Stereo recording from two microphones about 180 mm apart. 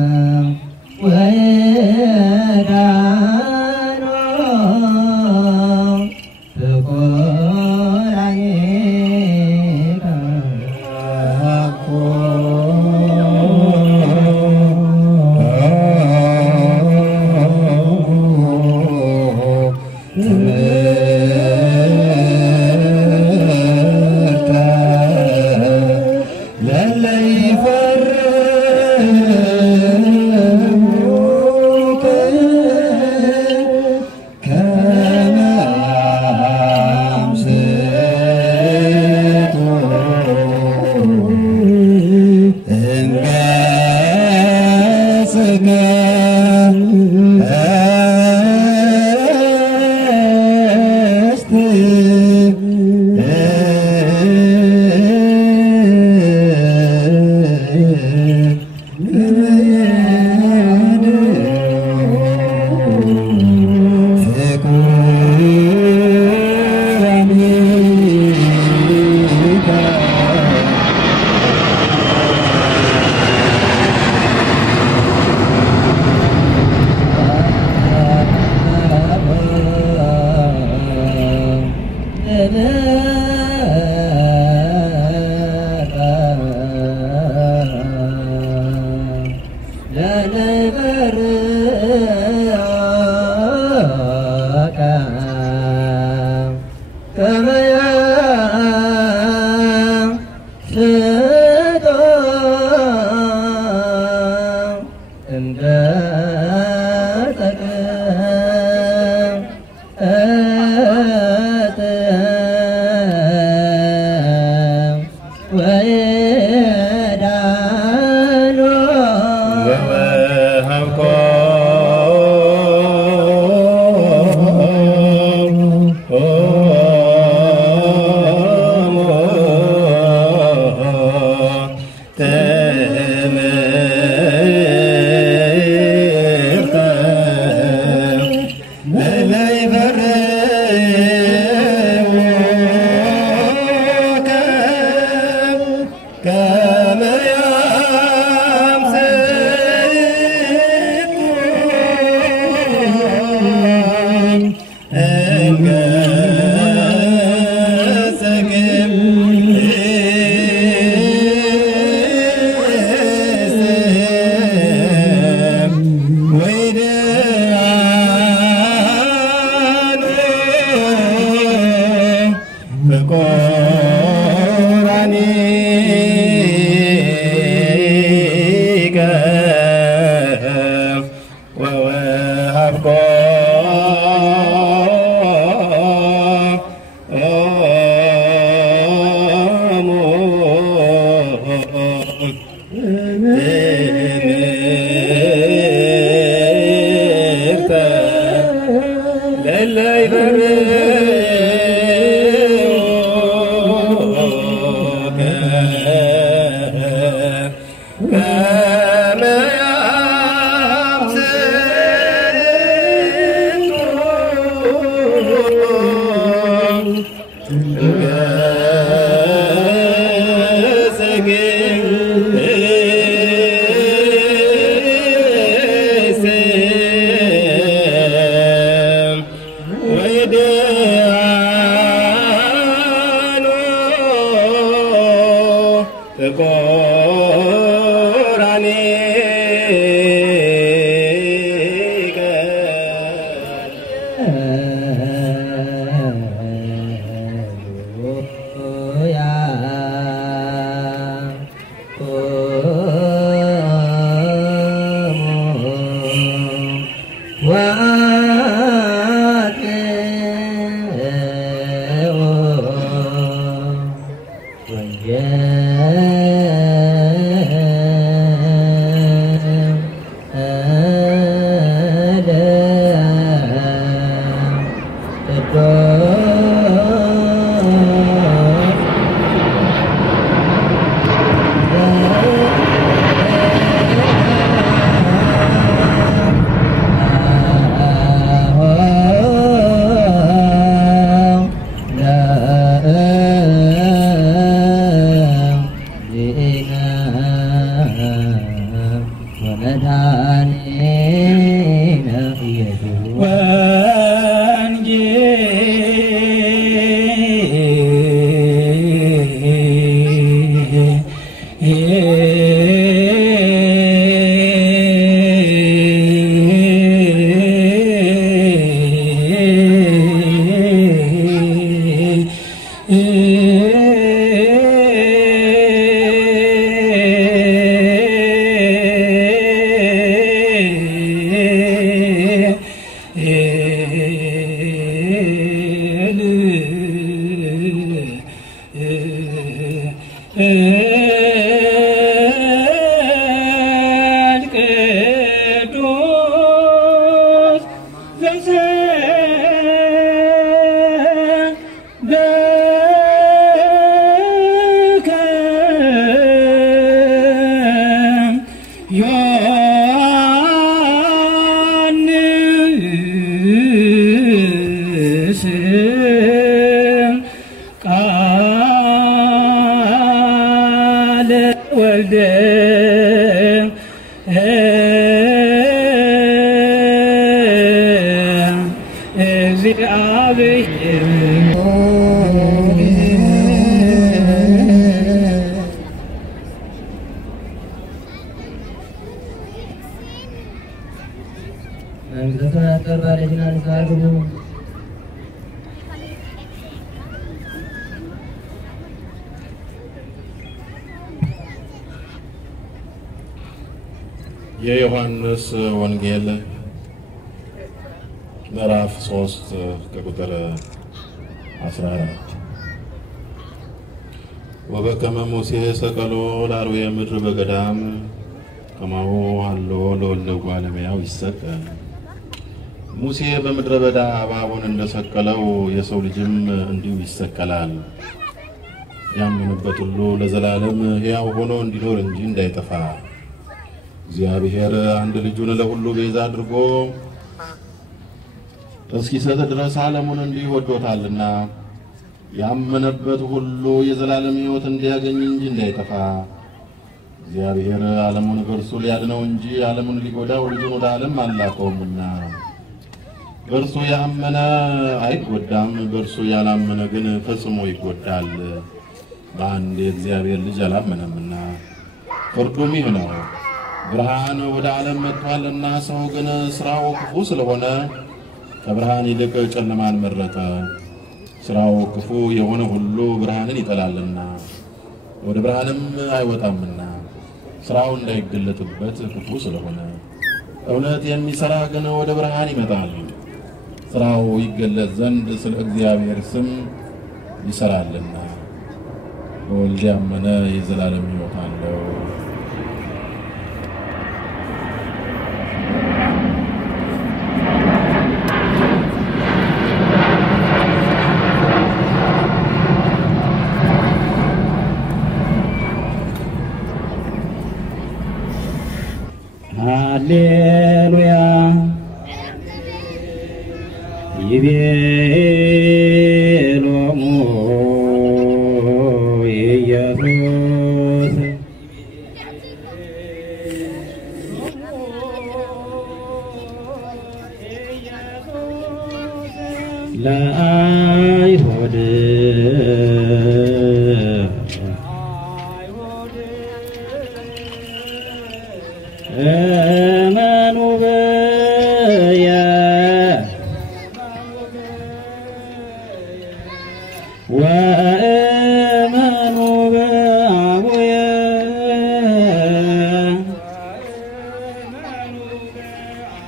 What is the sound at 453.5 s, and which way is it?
A man's voice, 35° right (ahead or behind).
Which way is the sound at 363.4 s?
45° right (ahead or behind).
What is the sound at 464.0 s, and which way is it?
A man's voice, 30° right (ahead or behind).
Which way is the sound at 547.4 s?
45° right (ahead or behind).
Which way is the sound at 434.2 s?
35° right (ahead or behind).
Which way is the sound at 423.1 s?
20° right (ahead or behind).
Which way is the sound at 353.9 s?
45° right (ahead or behind).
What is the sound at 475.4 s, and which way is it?
A man's voice, 30° right (ahead or behind).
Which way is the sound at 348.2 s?
45° right (ahead or behind).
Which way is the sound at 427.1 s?
30° right (ahead or behind).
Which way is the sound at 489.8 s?
25° right (ahead or behind).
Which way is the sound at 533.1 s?
45° right (ahead or behind).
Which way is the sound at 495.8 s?
15° right (ahead or behind).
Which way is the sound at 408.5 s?
35° right (ahead or behind).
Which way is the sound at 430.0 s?
35° right (ahead or behind).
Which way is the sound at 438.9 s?
30° right (ahead or behind).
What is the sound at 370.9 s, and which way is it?
Music, 45° right (ahead or behind).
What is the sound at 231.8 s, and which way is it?
Music, 45° left (ahead or behind).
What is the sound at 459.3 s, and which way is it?
A man's voice, 30° right (ahead or behind).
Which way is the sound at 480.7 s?
35° right (ahead or behind).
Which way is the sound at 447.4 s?
35° right (ahead or behind).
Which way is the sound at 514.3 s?
45° right (ahead or behind).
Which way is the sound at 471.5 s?
35° right (ahead or behind).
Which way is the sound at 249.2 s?
35° left (ahead or behind).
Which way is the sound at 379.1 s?
50° right (ahead or behind).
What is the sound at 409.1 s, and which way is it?
Mantra, 35° right (ahead or behind).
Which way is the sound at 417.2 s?
30° right (ahead or behind).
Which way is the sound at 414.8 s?
35° right (ahead or behind).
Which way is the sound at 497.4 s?
15° right (ahead or behind).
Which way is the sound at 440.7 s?
35° right (ahead or behind).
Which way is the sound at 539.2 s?
45° right (ahead or behind).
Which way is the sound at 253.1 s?
30° left (ahead or behind).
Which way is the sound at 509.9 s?
45° right (ahead or behind).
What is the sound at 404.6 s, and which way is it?
Mantra, 35° right (ahead or behind).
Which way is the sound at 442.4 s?
35° right (ahead or behind).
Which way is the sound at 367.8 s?
50° right (ahead or behind).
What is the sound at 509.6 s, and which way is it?
Sheep, 45° right (ahead or behind).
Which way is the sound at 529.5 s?
45° right (ahead or behind).